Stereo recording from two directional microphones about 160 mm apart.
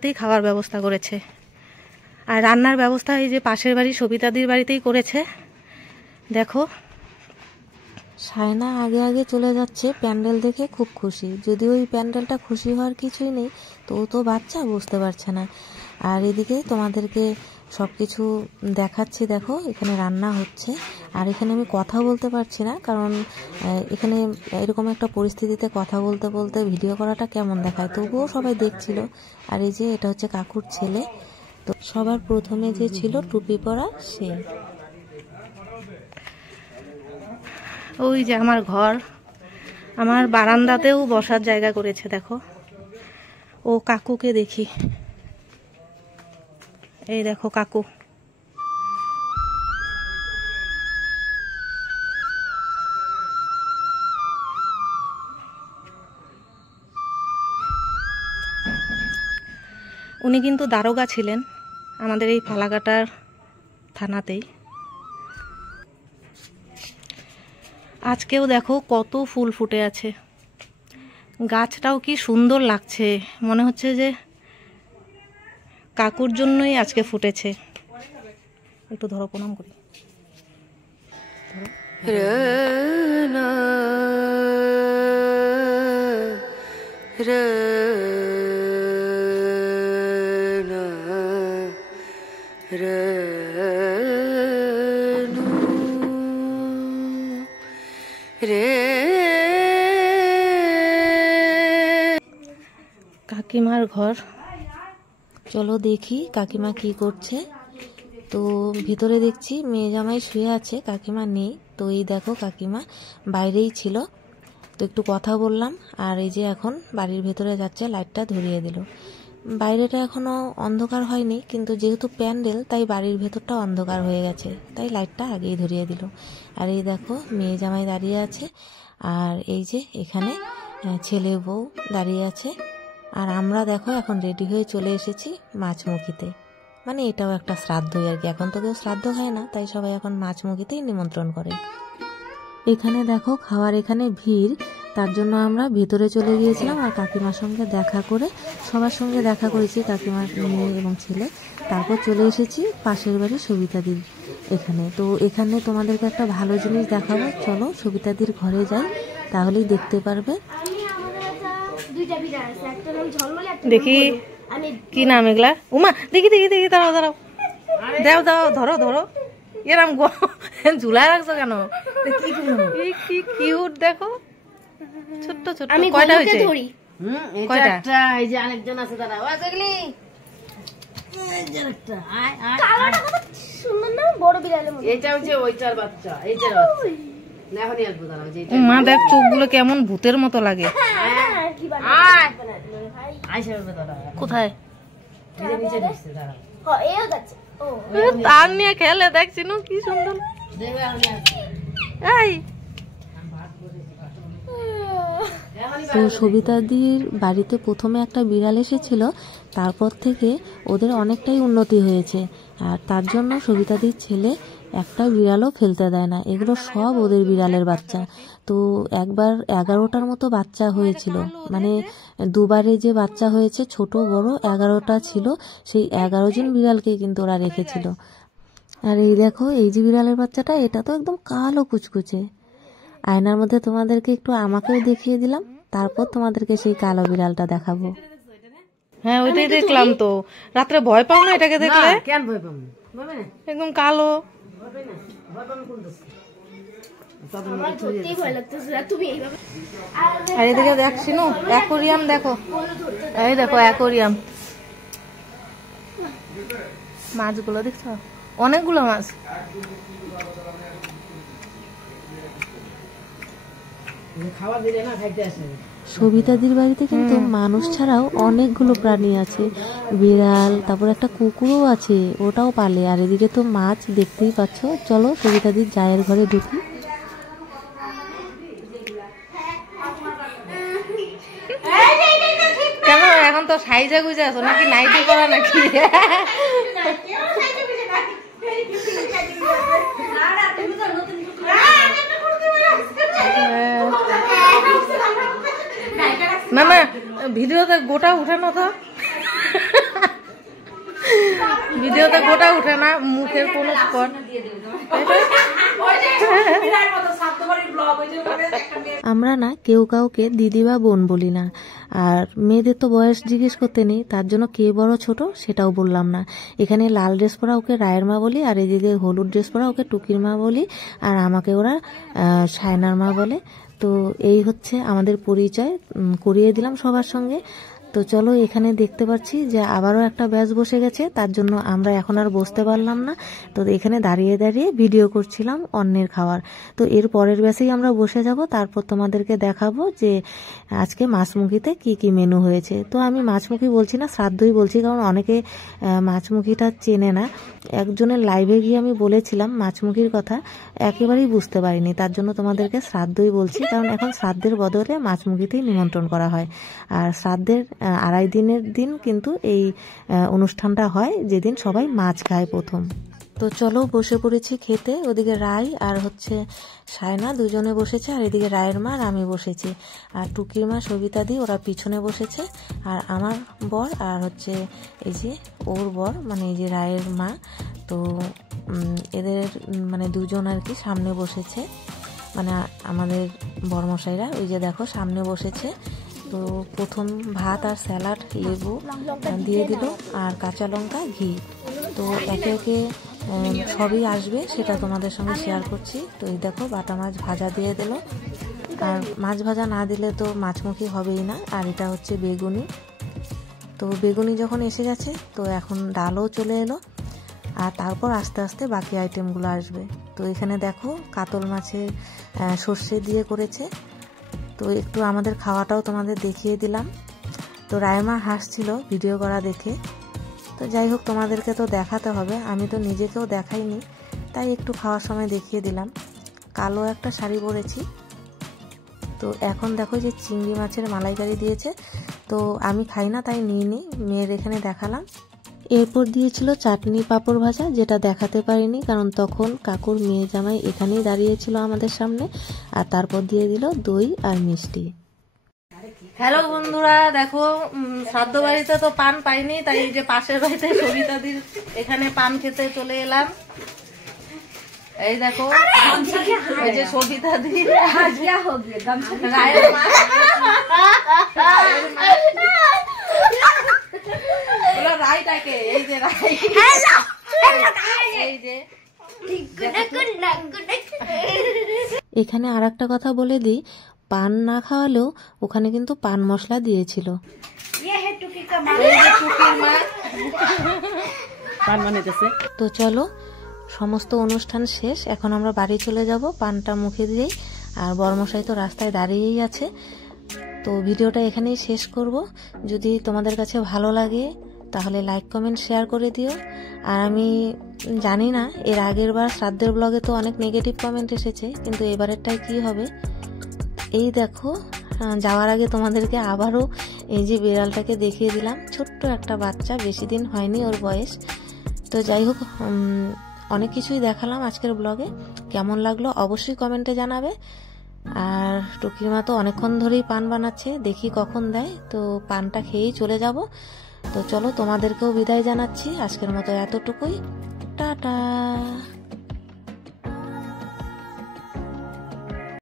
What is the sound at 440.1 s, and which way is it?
Speech, 25° left (ahead or behind).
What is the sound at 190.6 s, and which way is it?
A woman's voice, 25° left (ahead or behind).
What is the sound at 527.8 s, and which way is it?
Music, 25° left (ahead or behind).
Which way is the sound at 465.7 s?
25° left (ahead or behind).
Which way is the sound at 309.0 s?
25° left (ahead or behind).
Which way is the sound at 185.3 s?
15° left (ahead or behind).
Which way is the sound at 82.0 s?
Centre (ahead or behind).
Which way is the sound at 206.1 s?
30° left (ahead or behind).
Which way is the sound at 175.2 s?
Centre (ahead or behind).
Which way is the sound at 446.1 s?
15° left (ahead or behind).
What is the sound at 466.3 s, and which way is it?
Children playing, centre (ahead or behind).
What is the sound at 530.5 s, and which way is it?
Music, centre (ahead or behind).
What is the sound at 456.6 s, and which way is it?
Speech, 20° left (ahead or behind).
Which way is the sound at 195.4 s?
25° left (ahead or behind).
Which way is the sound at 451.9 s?
15° left (ahead or behind).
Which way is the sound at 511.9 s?
25° left (ahead or behind).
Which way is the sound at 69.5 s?
5° left (ahead or behind).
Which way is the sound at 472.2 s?
30° left (ahead or behind).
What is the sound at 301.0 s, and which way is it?
Speech, 15° right (ahead or behind).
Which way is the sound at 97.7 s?
Centre (ahead or behind).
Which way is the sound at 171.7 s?
80° left.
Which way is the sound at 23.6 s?
25° left (ahead or behind).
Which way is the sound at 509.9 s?
25° left (ahead or behind).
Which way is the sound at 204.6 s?
25° left (ahead or behind).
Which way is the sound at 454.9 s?
20° left (ahead or behind).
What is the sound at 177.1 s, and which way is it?
Speech, 20° right (ahead or behind).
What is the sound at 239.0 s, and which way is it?
A woman's voice, 10° right (ahead or behind).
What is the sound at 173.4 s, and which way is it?
A woman's voice, centre (ahead or behind).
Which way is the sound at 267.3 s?
25° left (ahead or behind).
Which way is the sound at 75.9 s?
5° left (ahead or behind).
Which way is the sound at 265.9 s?
30° left (ahead or behind).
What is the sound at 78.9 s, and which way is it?
Speech, 20° left (ahead or behind).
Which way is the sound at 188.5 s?
10° right (ahead or behind).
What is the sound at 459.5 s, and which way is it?
A child's voice, 20° right (ahead or behind).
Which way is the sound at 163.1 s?
10° right (ahead or behind).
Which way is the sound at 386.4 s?
Centre (ahead or behind).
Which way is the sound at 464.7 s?
20° right (ahead or behind).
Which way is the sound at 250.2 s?
15° right (ahead or behind).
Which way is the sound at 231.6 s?
20° left (ahead or behind).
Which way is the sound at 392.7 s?
25° left (ahead or behind).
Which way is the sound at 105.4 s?
30° left (ahead or behind).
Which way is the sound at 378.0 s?
Centre (ahead or behind).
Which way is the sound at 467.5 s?
15° right (ahead or behind).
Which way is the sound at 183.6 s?
20° left (ahead or behind).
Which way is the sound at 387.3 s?
25° left (ahead or behind).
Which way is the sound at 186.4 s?
15° left (ahead or behind).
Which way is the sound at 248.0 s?
35° left (ahead or behind).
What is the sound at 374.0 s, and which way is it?
Speech, 25° left (ahead or behind).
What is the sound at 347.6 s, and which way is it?
Speech, 15° left (ahead or behind).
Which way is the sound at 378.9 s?
30° left (ahead or behind).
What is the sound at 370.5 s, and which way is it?
Speech, 30° left (ahead or behind).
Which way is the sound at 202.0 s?
10° right (ahead or behind).